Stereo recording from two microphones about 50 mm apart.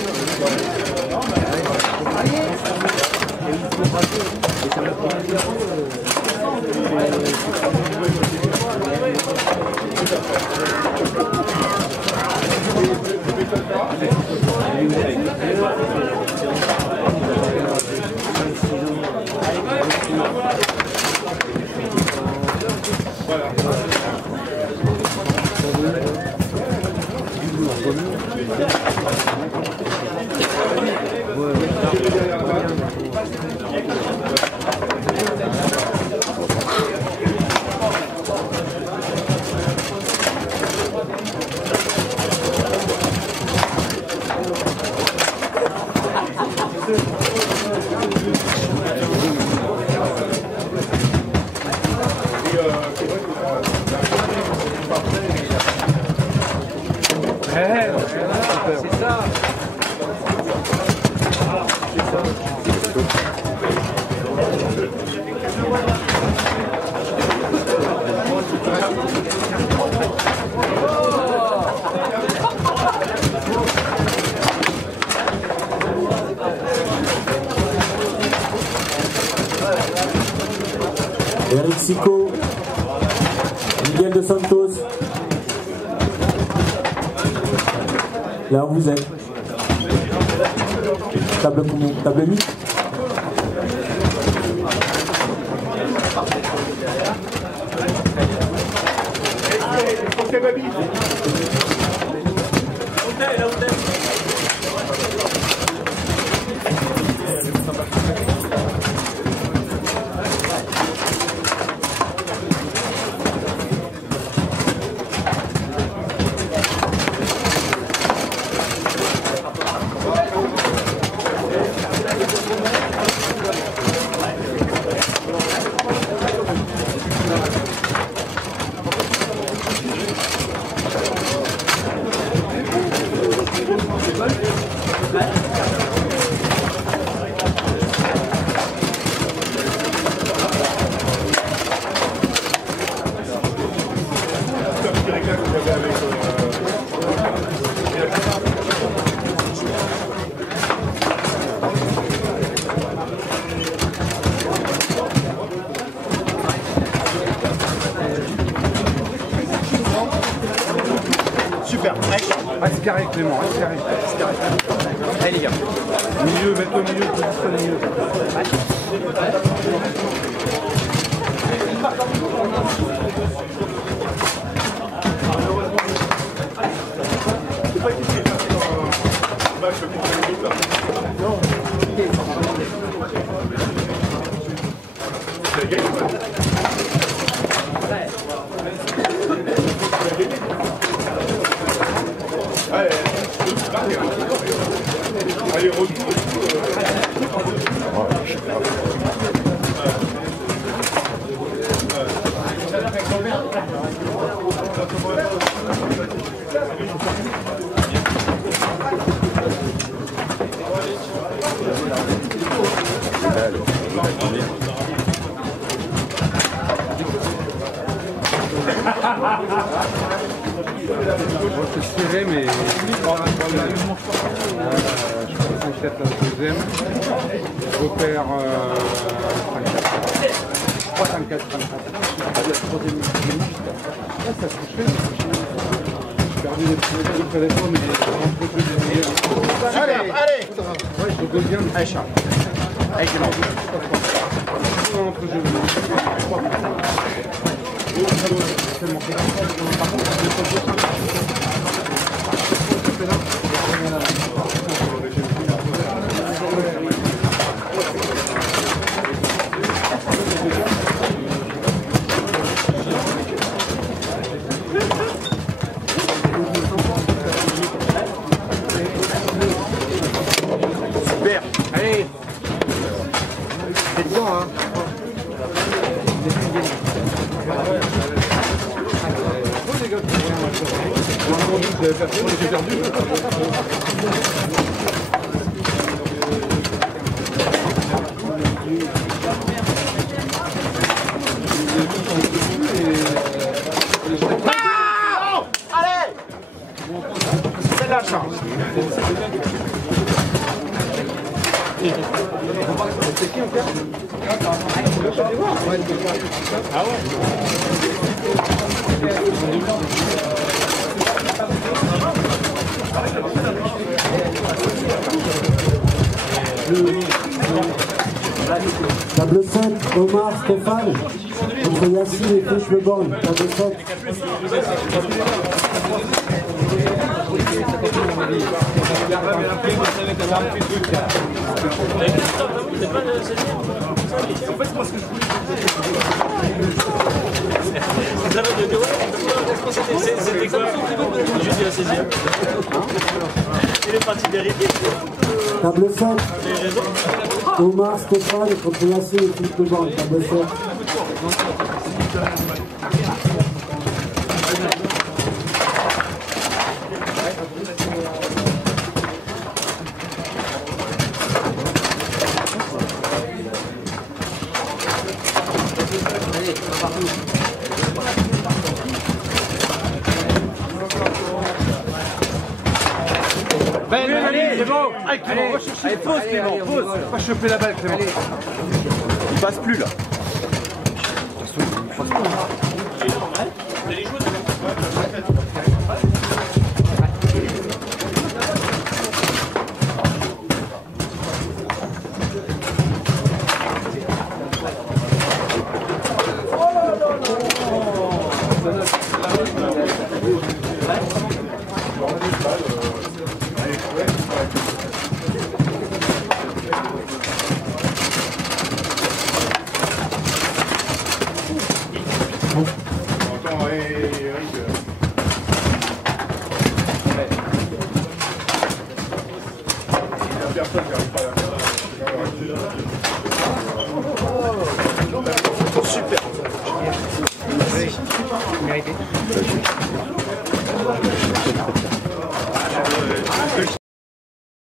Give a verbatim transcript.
Eric Sico, Miguel de Santos. Là où vous êtes. Table combien? Table huit. Super, reste carré Clément, reste carré, reste carré. Allez les gars. Milieu, mettre au milieu, positionne au milieu. C'est pas qui s'est passé dans le match contre l'équipe là. Non. C'est gagné ou pas? Allez, retour. C'est serré, mais euh, je pense que c'est la deuxième. Je repère euh, cinq quatre. trois cinq quatre. Là, ça touchait, j'ai perdu le téléphone, mais un peu plus de... Allez, allez. Ouais, je peux bien. Allez, Charles. Allez, je l'en super. Allez. C'est dedans, hein. J'ai perdu. Ah, allez. C'est la chance. C'est qui encore? Ah ouais. Table sept, Omar, Stéphane, contre Yassine et Fiche Le Born, table sept. C'était quoi? Juste la seizième. Il est parti vérifier. Table sept. Omar, Stéphane contre Yassine et Fiche Le Born, table sept. Ben, allez, c'est bon. Allez, Clément, allez, allez, pose Clément, pose. Pas choper la balle, Clément. Allez. Il passe plus là. Super. Mérité.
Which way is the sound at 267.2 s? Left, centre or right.
Right.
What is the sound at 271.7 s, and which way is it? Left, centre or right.
Mechanisms, right.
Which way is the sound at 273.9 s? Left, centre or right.
Right.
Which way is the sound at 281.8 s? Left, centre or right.
Centre.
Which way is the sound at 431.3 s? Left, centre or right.
Centre.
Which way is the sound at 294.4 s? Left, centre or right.
Centre.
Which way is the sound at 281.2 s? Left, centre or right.
Right.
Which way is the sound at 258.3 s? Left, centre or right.
Centre.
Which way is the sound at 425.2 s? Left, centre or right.
Centre.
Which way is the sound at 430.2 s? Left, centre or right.
Left.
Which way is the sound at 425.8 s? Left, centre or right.
Centre.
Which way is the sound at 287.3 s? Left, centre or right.
Right.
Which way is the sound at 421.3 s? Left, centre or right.
Left.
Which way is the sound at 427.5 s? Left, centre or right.
Right.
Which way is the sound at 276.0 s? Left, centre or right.
Right.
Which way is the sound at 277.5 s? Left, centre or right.
Left.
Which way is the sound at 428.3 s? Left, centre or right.
Right.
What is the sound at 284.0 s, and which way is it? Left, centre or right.
Sewing machine, centre.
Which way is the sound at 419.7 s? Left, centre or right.
Right.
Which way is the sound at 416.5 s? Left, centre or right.
Right.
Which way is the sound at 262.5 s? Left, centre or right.
Left.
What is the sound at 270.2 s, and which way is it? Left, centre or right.
Vehicle, centre.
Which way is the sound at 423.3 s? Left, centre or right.
Left.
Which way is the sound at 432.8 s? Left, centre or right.
Centre.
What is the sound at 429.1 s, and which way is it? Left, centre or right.
Speech, right.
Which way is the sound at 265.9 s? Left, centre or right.
Right.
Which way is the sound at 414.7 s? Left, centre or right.
Left.